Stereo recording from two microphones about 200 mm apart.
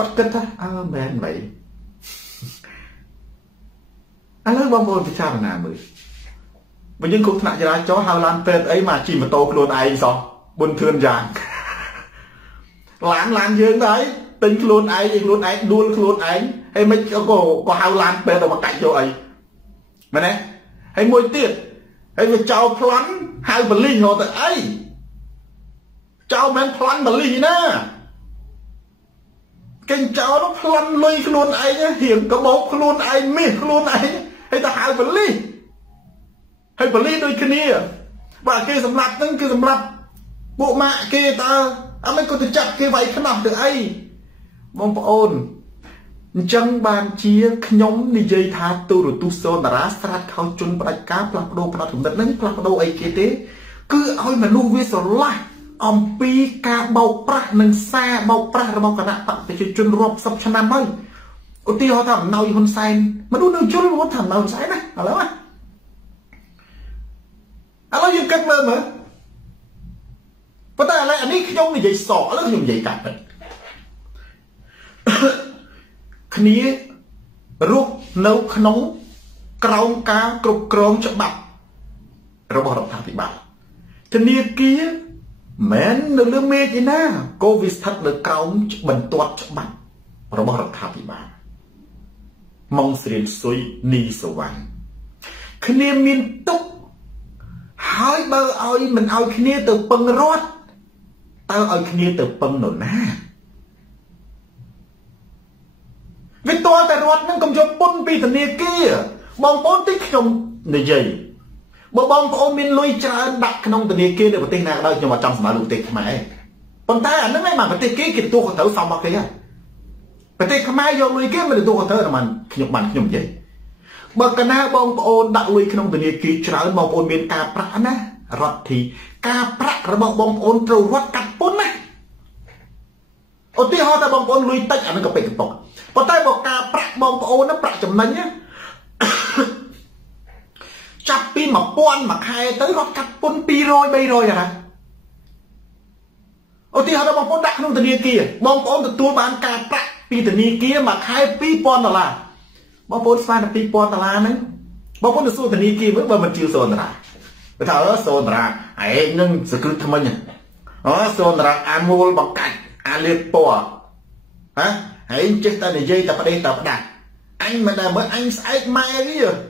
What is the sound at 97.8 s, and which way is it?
Speech, 10° right (ahead or behind).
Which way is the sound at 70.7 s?
10° right (ahead or behind).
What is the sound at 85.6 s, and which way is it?
Speech, 10° right (ahead or behind).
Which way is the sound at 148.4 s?
10° right (ahead or behind).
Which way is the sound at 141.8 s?
10° right (ahead or behind).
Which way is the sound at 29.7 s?
10° right (ahead or behind).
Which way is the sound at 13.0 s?
10° right (ahead or behind).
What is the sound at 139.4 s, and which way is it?
Speech, 5° right (ahead or behind).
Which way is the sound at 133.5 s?
10° right (ahead or behind).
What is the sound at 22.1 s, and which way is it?
Speech, 10° right (ahead or behind).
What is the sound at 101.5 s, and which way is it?
Speech, 10° right (ahead or behind).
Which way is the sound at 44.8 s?
5° right (ahead or behind).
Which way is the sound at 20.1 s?
10° right (ahead or behind).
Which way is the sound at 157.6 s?
10° right (ahead or behind).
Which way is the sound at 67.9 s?
10° right (ahead or behind).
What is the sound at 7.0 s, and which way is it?
A man's voice, 10° right (ahead or behind).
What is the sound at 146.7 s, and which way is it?
Speech, 10° right (ahead or behind).